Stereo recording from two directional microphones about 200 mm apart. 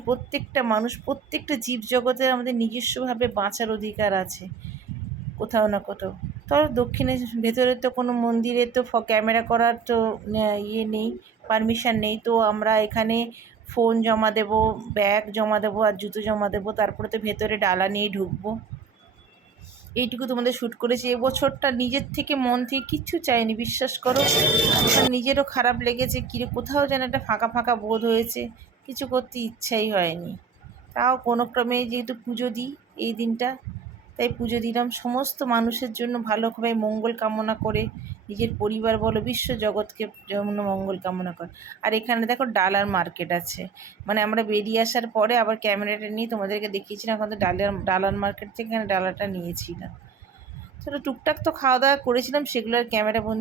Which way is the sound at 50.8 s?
10° right (ahead or behind).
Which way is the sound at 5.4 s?
15° right (ahead or behind).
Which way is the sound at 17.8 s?
15° right (ahead or behind).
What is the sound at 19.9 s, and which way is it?
Speech, 15° right (ahead or behind).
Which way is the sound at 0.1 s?
15° right (ahead or behind).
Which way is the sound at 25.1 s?
15° right (ahead or behind).